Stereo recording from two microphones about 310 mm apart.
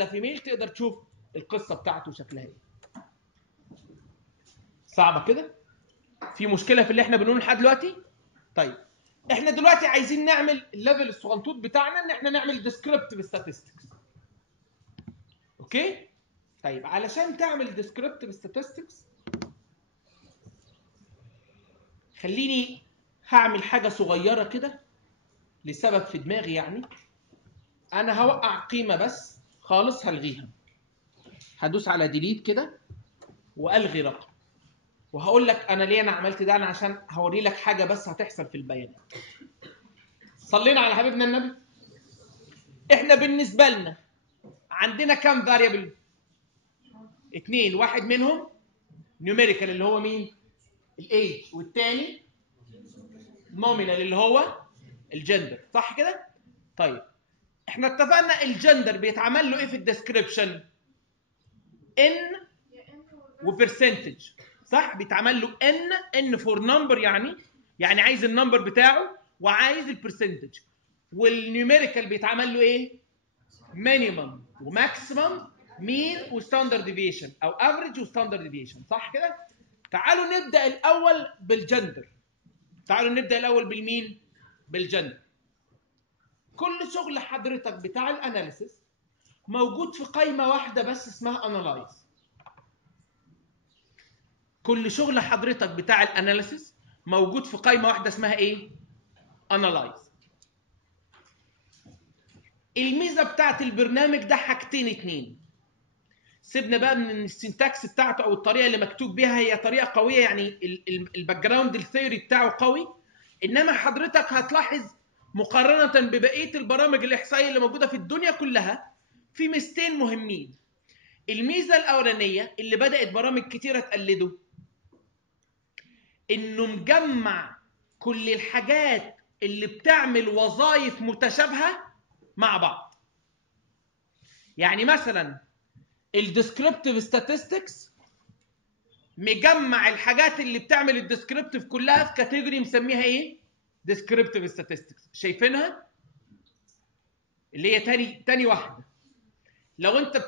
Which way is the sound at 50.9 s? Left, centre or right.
Left.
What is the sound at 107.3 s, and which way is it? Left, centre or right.
A man's voice, left.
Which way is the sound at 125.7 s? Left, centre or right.
Left.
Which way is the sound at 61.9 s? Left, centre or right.
Left.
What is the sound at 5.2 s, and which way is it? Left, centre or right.
Speech, left.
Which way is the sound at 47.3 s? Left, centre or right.
Left.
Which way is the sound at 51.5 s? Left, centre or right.
Left.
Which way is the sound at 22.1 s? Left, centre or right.
Left.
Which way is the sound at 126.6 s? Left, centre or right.
Left.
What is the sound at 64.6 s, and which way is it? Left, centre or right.
Speech, left.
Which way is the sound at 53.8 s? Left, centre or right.
Left.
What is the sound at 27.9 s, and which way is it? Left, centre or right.
Speech, left.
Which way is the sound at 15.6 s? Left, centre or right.
Left.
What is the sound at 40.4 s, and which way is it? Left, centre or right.
Speech, left.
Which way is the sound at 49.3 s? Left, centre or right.
Left.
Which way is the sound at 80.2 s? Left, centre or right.
Centre.